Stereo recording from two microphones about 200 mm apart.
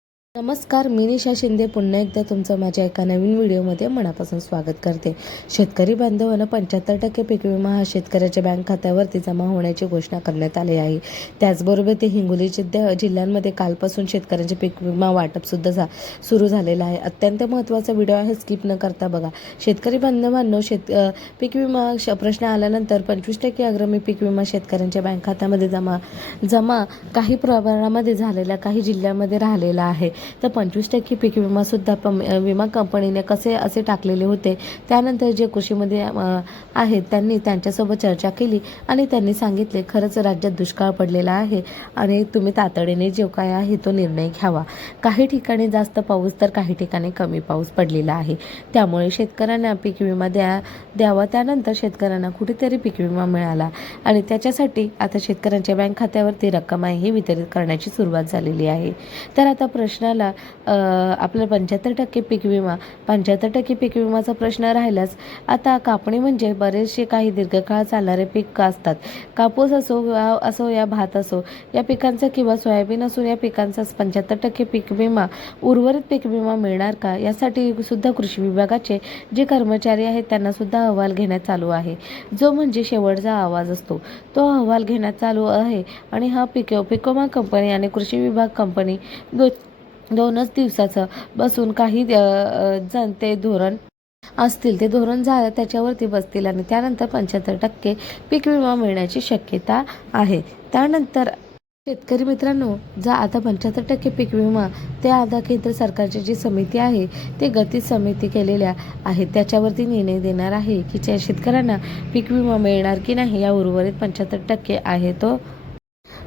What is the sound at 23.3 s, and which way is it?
A woman's voice, 10° left (ahead or behind).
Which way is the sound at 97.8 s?
35° left (ahead or behind).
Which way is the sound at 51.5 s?
10° left (ahead or behind).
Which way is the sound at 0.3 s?
20° left (ahead or behind).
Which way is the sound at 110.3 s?
Centre (ahead or behind).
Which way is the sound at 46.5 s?
5° right (ahead or behind).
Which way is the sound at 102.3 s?
15° left (ahead or behind).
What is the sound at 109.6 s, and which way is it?
Speech, 10° left (ahead or behind).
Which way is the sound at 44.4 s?
5° right (ahead or behind).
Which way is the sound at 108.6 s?
Centre (ahead or behind).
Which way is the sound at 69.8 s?
5° left (ahead or behind).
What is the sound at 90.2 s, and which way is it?
A woman's voice, centre (ahead or behind).